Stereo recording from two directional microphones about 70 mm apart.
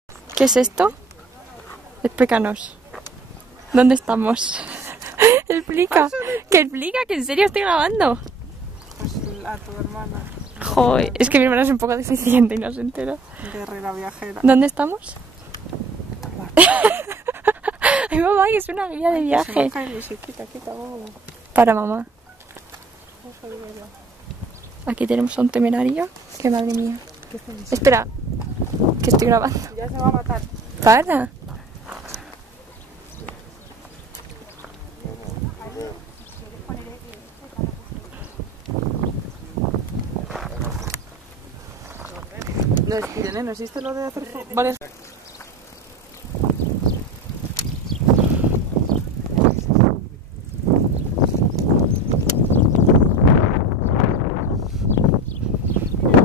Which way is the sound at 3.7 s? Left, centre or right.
Centre.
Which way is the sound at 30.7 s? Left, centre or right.
Right.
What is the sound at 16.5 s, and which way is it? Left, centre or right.
Speech, right.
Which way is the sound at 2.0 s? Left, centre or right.
Centre.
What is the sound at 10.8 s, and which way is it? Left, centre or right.
Speech, centre.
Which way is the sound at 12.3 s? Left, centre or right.
Right.